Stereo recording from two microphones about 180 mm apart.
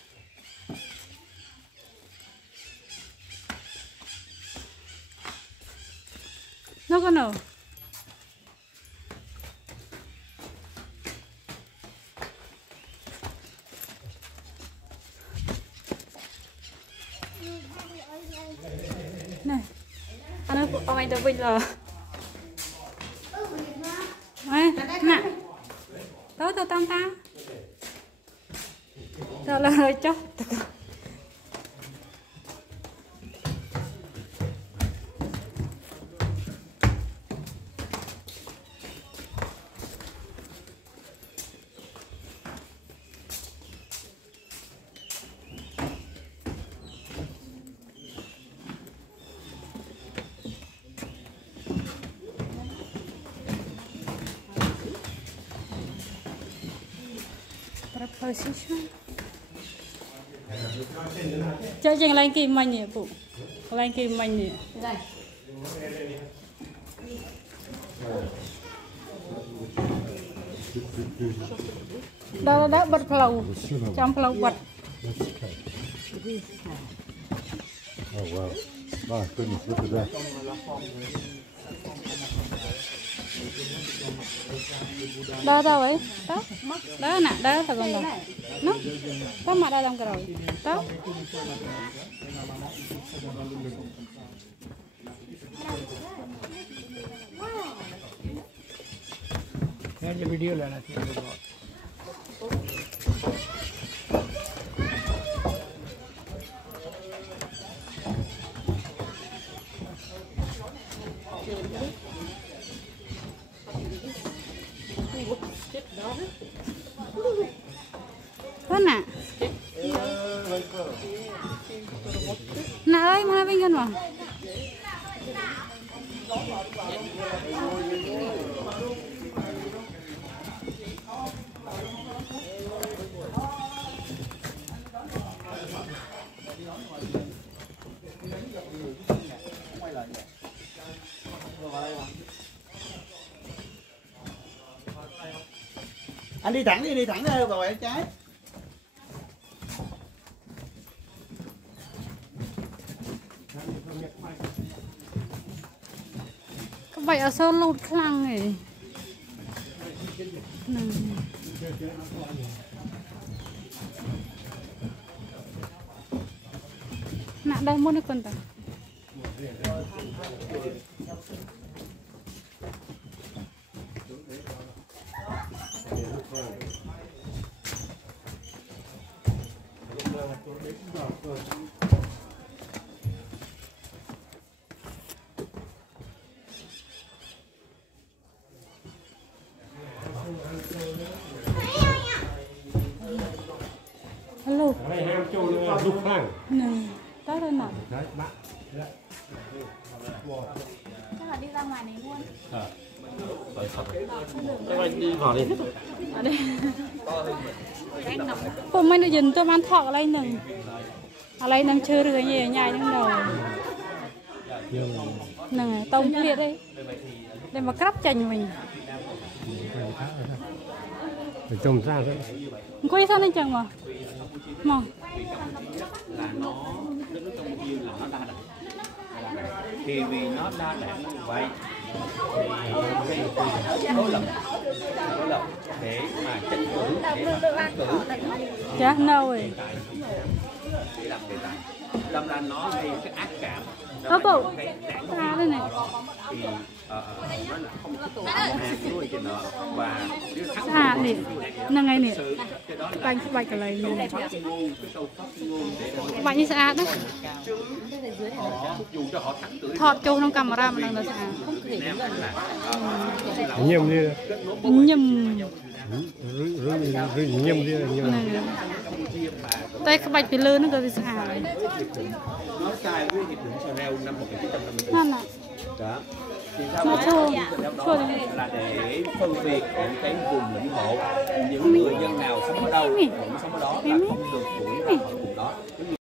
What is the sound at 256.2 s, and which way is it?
A woman's voice, centre (ahead or behind).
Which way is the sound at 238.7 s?
10° right (ahead or behind).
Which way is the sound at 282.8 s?
10° left (ahead or behind).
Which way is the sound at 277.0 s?
Centre (ahead or behind).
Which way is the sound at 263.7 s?
10° right (ahead or behind).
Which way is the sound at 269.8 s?
5° right (ahead or behind).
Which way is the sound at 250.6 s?
10° left (ahead or behind).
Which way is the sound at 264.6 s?
25° right (ahead or behind).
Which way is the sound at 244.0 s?
10° left (ahead or behind).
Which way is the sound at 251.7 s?
10° right (ahead or behind).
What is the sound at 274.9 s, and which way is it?
Speech, 25° right (ahead or behind).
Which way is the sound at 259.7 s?
5° left (ahead or behind).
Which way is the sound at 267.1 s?
Centre (ahead or behind).